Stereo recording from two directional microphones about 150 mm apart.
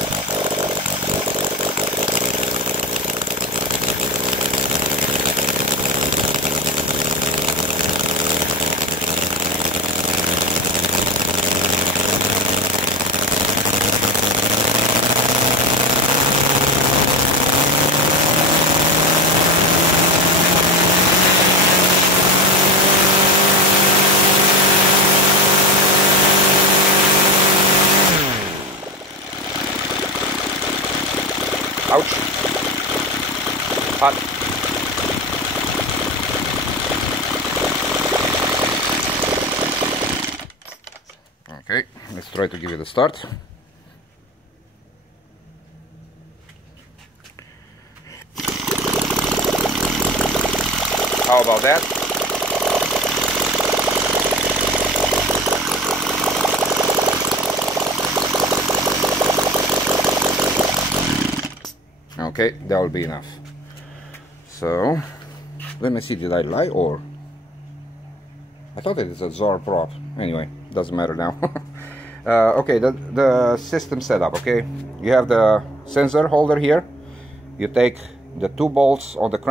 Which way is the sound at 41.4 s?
25° left (ahead or behind).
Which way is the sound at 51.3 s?
15° left (ahead or behind).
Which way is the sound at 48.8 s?
10° right (ahead or behind).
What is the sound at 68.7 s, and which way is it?
Speech, 40° left (ahead or behind).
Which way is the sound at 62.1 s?
25° left (ahead or behind).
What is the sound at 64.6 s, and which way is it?
Speech, 20° left (ahead or behind).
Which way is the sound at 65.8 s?
35° left (ahead or behind).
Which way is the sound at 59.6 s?
15° right (ahead or behind).